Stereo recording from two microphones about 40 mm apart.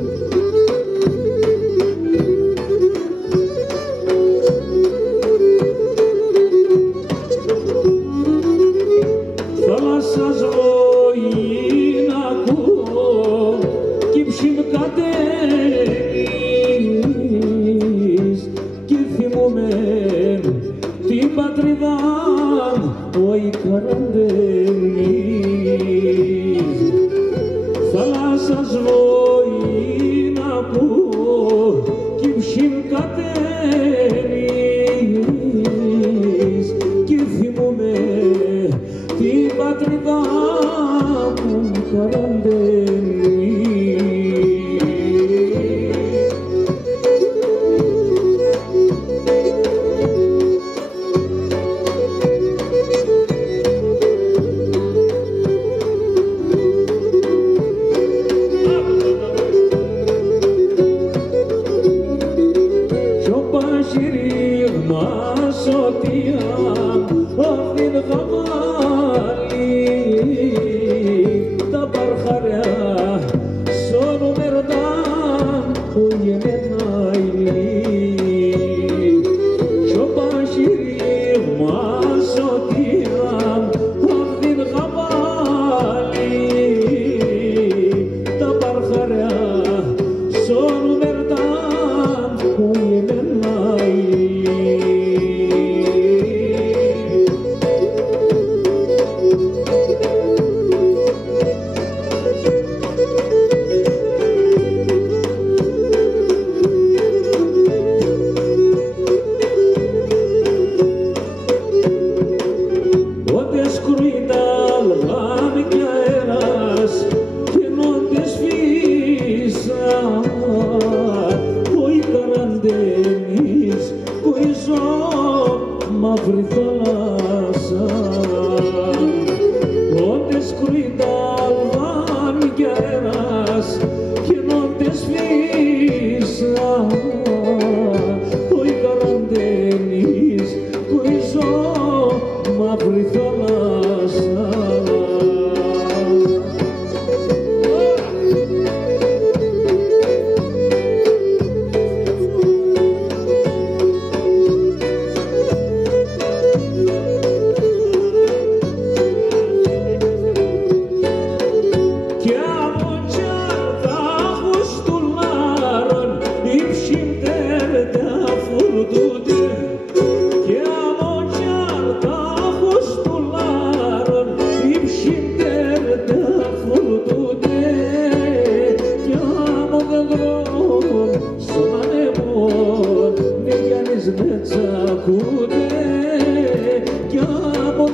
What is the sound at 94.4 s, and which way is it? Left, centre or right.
Music, centre.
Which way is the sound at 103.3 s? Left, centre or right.
Centre.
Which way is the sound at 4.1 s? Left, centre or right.
Centre.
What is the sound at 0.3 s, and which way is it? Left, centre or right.
Music, centre.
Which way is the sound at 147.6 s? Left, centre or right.
Centre.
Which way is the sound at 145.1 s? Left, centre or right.
Centre.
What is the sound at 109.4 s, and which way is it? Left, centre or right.
Music, centre.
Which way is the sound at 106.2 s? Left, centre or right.
Centre.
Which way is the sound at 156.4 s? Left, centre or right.
Centre.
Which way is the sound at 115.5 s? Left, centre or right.
Centre.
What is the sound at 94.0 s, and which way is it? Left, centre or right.
Music, centre.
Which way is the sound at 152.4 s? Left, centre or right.
Centre.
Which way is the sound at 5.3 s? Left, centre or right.
Left.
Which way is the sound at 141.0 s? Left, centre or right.
Centre.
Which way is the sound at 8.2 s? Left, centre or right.
Centre.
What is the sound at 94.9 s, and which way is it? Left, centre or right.
Music, centre.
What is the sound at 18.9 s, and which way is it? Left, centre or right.
Music, centre.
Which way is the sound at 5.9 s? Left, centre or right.
Centre.